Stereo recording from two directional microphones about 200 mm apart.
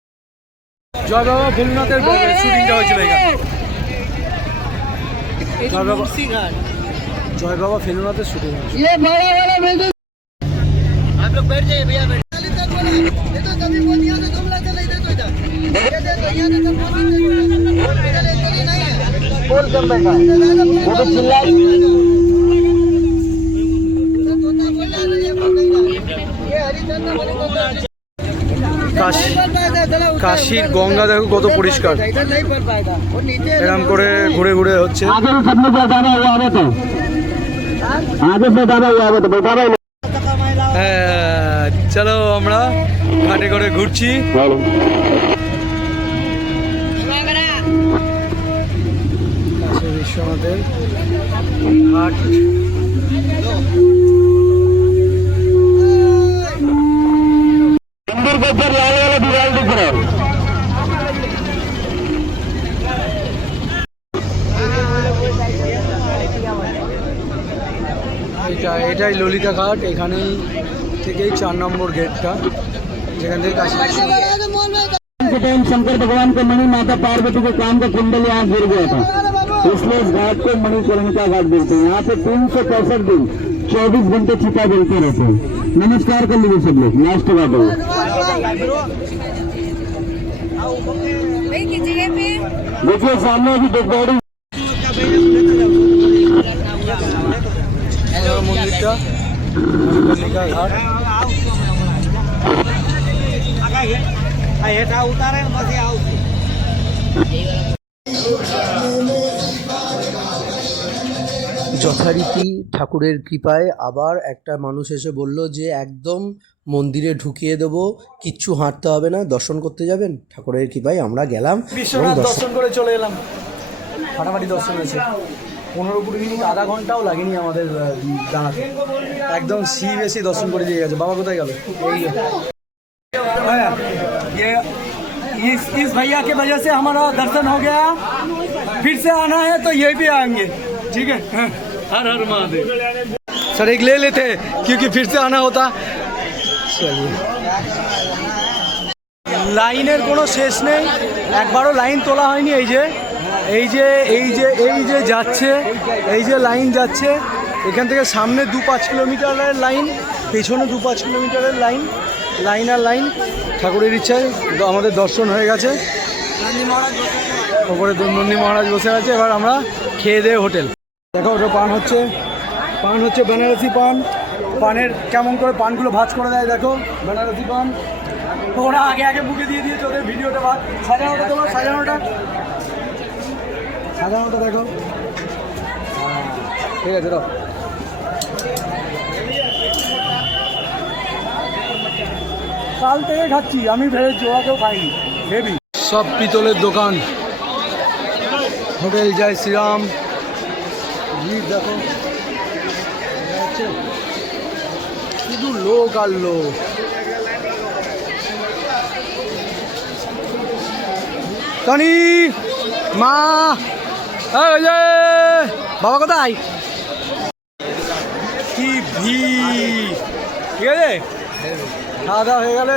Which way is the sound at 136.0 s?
10° left (ahead or behind).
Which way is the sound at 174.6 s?
10° left (ahead or behind).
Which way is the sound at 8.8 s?
50° right (ahead or behind).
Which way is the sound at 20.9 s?
25° left (ahead or behind).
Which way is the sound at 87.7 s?
15° left (ahead or behind).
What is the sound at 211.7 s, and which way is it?
A man's voice, 15° right (ahead or behind).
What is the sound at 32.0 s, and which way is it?
Speech, 40° left (ahead or behind).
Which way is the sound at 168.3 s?
5° right (ahead or behind).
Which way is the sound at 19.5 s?
5° right (ahead or behind).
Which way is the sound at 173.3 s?
40° left (ahead or behind).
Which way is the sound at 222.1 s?
5° left (ahead or behind).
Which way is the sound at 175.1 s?
10° right (ahead or behind).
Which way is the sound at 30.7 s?
15° right (ahead or behind).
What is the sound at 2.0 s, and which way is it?
A man's voice, 50° right (ahead or behind).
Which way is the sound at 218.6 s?
Centre (ahead or behind).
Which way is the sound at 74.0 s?
50° left (ahead or behind).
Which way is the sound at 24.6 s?
45° left (ahead or behind).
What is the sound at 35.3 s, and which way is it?
Speech, 5° left (ahead or behind).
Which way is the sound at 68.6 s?
15° right (ahead or behind).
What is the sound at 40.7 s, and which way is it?
Vehicle, 5° right (ahead or behind).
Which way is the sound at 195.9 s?
Centre (ahead or behind).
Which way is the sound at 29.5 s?
50° left (ahead or behind).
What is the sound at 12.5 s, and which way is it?
Vehicle, 60° right (ahead or behind).